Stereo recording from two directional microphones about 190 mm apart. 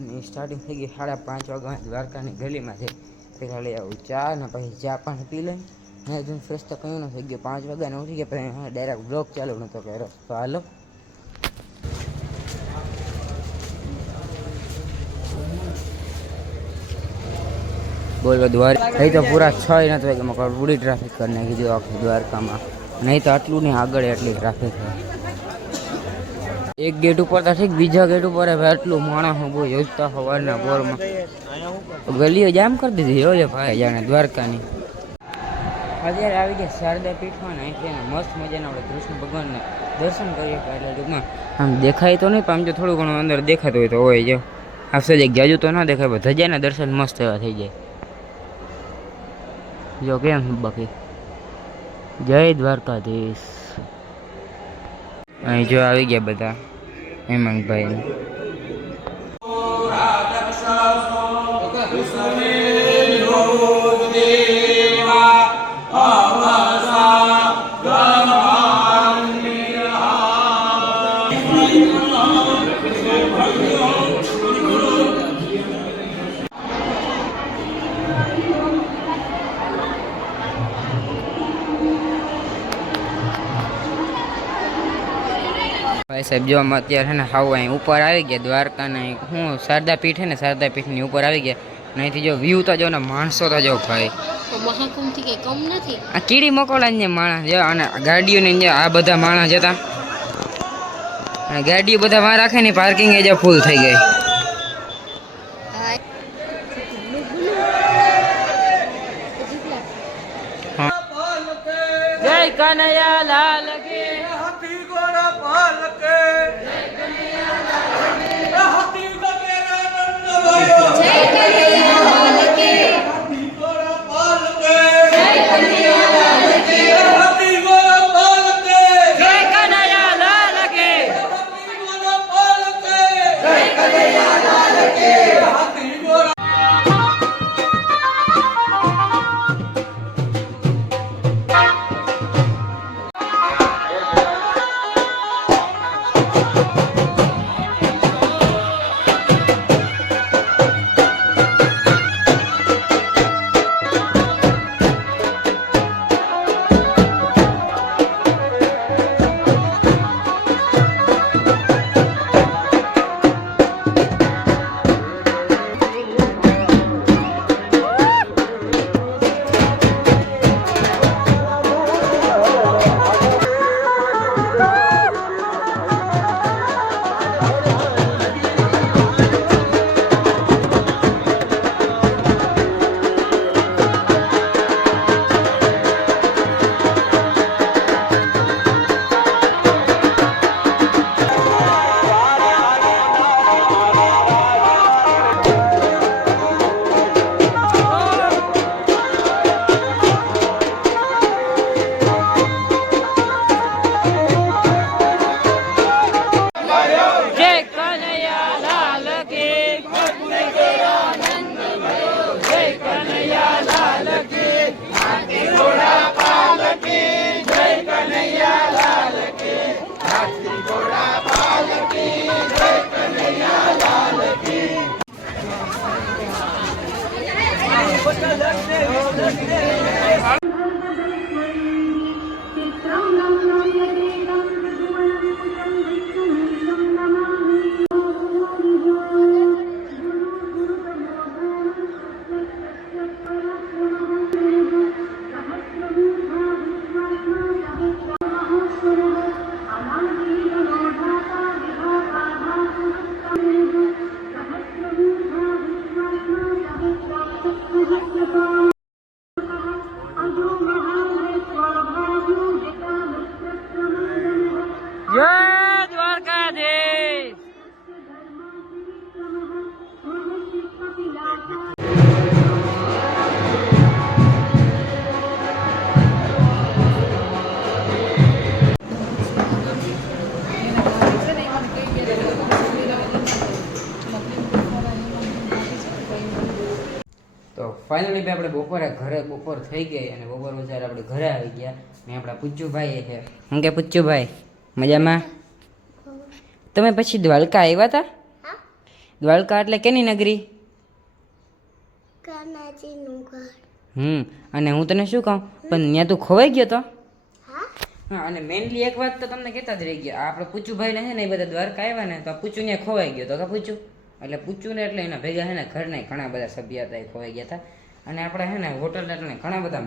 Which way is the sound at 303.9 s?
Centre (ahead or behind).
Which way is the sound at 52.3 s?
10° right (ahead or behind).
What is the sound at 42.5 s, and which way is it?
Speech, 5° right (ahead or behind).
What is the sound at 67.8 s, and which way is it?
Choir, 10° right (ahead or behind).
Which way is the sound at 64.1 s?
Centre (ahead or behind).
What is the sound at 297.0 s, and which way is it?
Speech, 5° right (ahead or behind).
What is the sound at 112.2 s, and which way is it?
Music, 10° right (ahead or behind).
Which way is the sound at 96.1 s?
5° left (ahead or behind).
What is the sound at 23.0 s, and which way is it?
Speech, 30° right (ahead or behind).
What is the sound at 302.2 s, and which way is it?
Child singing, 10° left (ahead or behind).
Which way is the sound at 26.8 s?
30° right (ahead or behind).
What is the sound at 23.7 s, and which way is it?
Speech, 5° right (ahead or behind).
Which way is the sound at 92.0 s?
Centre (ahead or behind).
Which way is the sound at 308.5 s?
10° left (ahead or behind).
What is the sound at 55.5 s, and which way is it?
Speech, 10° right (ahead or behind).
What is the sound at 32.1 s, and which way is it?
Speech, 25° right (ahead or behind).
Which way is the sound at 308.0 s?
25° left (ahead or behind).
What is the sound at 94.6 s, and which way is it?
Speech, 20° right (ahead or behind).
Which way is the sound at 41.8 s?
25° right (ahead or behind).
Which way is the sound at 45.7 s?
5° right (ahead or behind).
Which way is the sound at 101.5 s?
5° left (ahead or behind).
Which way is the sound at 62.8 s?
10° right (ahead or behind).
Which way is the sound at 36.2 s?
10° left (ahead or behind).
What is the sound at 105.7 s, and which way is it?
Music, 50° right (ahead or behind).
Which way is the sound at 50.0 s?
Centre (ahead or behind).